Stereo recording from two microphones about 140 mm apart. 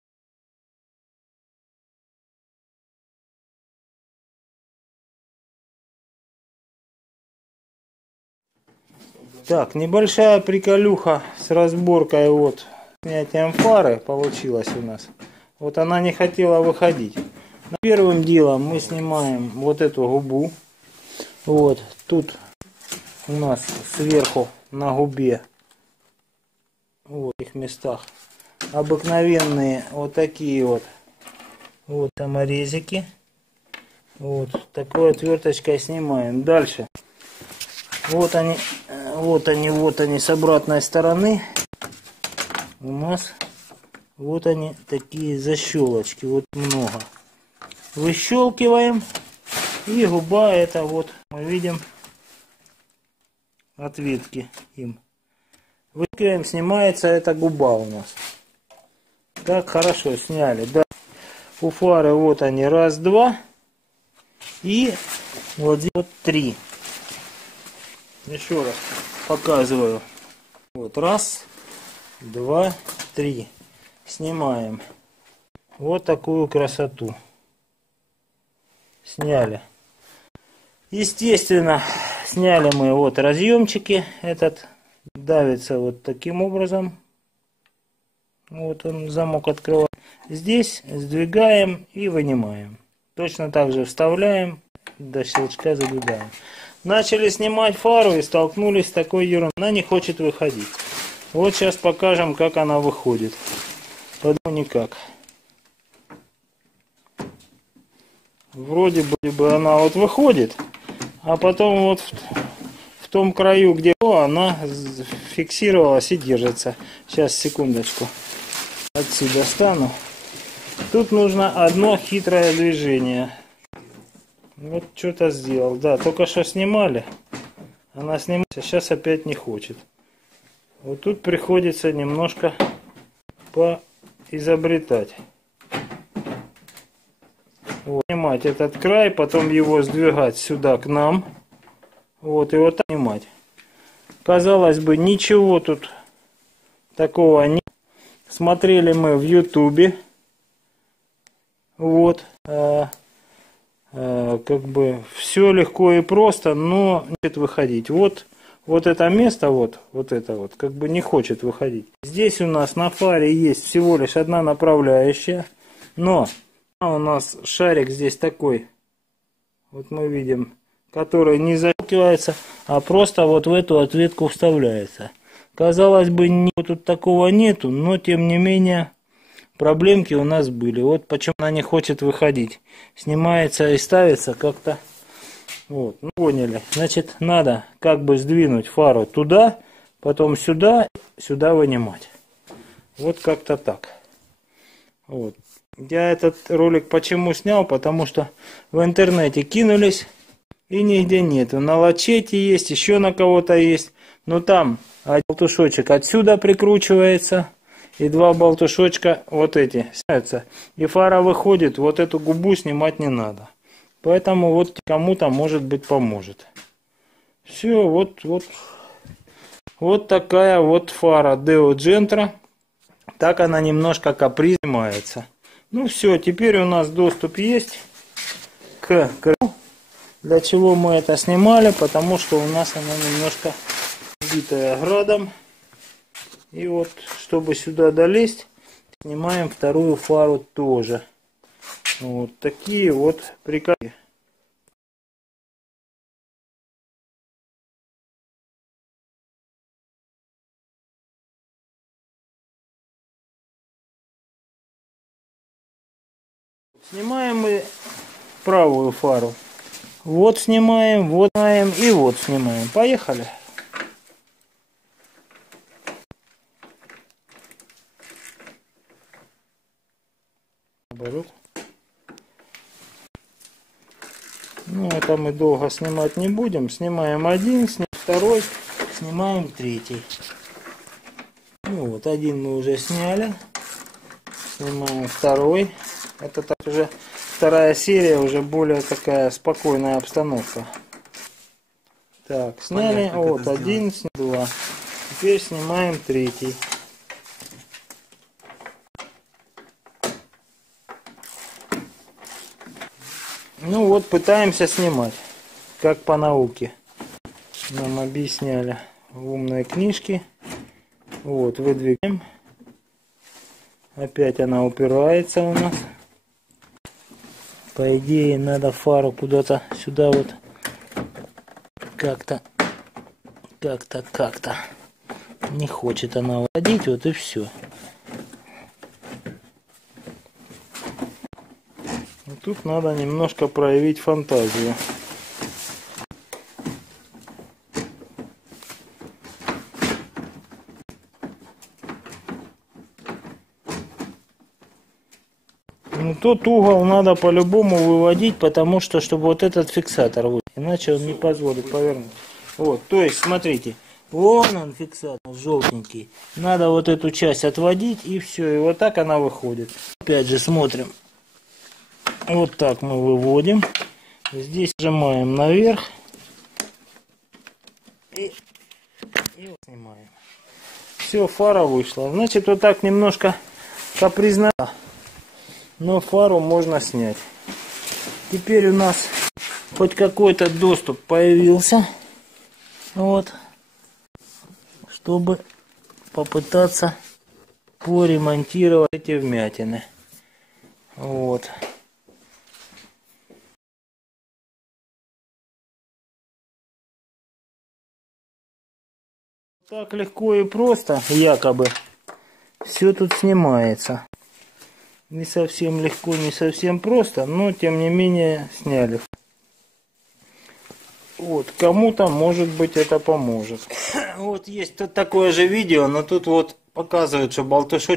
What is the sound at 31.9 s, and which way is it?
Speech, 5° left (ahead or behind).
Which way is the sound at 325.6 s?
5° right (ahead or behind).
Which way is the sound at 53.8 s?
Centre (ahead or behind).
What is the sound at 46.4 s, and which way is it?
Pigeon, 5° right (ahead or behind).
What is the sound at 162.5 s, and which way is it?
Speech, 10° left (ahead or behind).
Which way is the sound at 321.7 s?
Centre (ahead or behind).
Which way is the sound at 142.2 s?
5° left (ahead or behind).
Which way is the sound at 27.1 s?
Centre (ahead or behind).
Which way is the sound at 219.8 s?
Centre (ahead or behind).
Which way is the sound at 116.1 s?
Centre (ahead or behind).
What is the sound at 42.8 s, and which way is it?
Speech, 10° right (ahead or behind).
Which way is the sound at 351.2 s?
15° right (ahead or behind).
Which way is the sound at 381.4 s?
40° left (ahead or behind).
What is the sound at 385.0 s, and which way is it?
Speech, 25° right (ahead or behind).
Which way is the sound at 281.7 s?
Centre (ahead or behind).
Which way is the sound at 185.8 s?
5° left (ahead or behind).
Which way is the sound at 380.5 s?
10° left (ahead or behind).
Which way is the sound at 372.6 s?
15° right (ahead or behind).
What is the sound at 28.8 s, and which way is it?
Speech, 20° right (ahead or behind).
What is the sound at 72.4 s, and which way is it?
Speech, 5° left (ahead or behind).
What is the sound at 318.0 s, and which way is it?
Speech, 10° right (ahead or behind).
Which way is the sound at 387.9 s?
Centre (ahead or behind).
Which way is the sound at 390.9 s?
5° right (ahead or behind).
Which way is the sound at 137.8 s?
5° left (ahead or behind).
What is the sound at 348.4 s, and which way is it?
Speech, centre (ahead or behind).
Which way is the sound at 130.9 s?
5° left (ahead or behind).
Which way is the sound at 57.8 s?
40° right (ahead or behind).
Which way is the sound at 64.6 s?
Centre (ahead or behind).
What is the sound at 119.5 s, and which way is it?
Speech, 40° left (ahead or behind).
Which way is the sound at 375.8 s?
35° right (ahead or behind).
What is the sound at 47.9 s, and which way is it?
Speech, 10° right (ahead or behind).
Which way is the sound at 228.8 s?
10° right (ahead or behind).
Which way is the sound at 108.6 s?
Centre (ahead or behind).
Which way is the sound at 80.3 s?
Centre (ahead or behind).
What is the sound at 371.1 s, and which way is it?
Speech, 20° left (ahead or behind).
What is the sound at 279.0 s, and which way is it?
Speech, 5° left (ahead or behind).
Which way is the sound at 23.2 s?
10° right (ahead or behind).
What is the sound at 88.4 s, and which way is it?
Speech, 5° left (ahead or behind).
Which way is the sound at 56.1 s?
15° right (ahead or behind).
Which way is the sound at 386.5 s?
20° left (ahead or behind).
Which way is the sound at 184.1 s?
20° left (ahead or behind).